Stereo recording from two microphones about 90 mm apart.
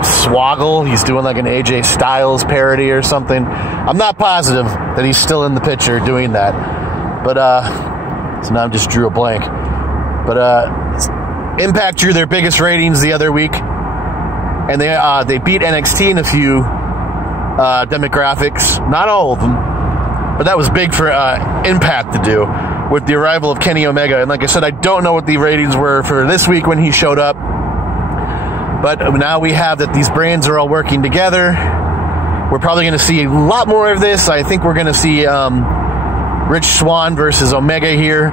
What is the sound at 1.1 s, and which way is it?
Speech, 35° right (ahead or behind).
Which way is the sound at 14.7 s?
25° right (ahead or behind).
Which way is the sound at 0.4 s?
15° right (ahead or behind).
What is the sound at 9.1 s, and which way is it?
Speech, 35° right (ahead or behind).